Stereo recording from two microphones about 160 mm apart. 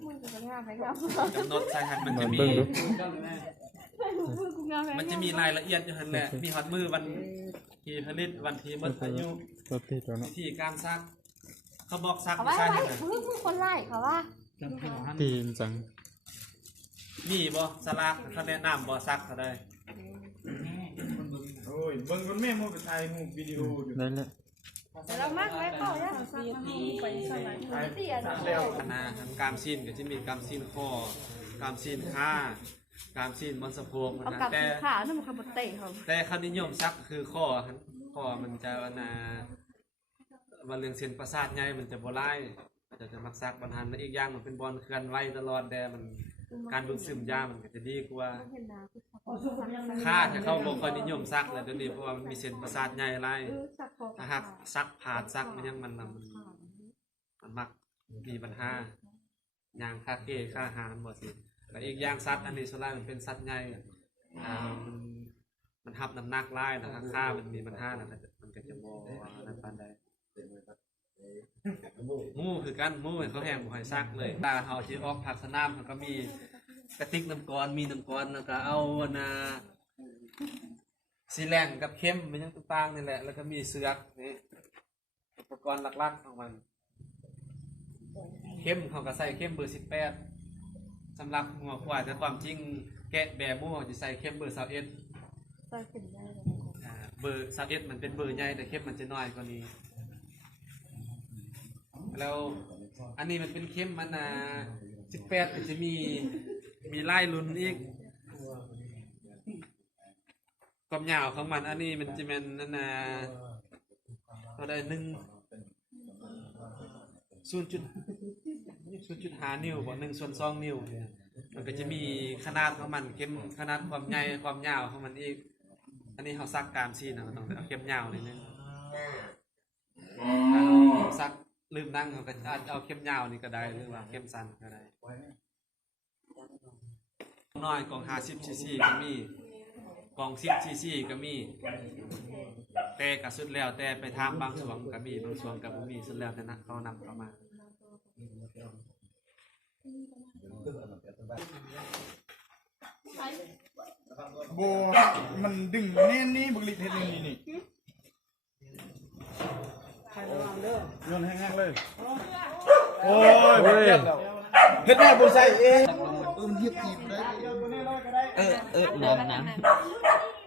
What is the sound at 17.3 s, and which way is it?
Speech, 10° right (ahead or behind).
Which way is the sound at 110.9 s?
Centre (ahead or behind).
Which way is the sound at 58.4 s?
5° left (ahead or behind).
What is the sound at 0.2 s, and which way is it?
Speech, 15° right (ahead or behind).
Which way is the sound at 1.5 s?
5° right (ahead or behind).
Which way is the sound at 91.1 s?
Centre (ahead or behind).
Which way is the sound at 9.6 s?
20° right (ahead or behind).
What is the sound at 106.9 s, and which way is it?
A man's voice, 10° right (ahead or behind).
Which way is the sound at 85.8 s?
15° right (ahead or behind).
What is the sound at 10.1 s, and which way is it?
Speech, centre (ahead or behind).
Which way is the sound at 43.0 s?
10° left (ahead or behind).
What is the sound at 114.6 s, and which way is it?
A man's voice, centre (ahead or behind).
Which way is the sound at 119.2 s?
Centre (ahead or behind).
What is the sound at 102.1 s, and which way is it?
A man's voice, 20° right (ahead or behind).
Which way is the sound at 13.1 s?
25° right (ahead or behind).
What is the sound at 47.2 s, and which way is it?
Speech, 10° left (ahead or behind).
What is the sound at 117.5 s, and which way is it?
A man's voice, centre (ahead or behind).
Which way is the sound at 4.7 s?
10° right (ahead or behind).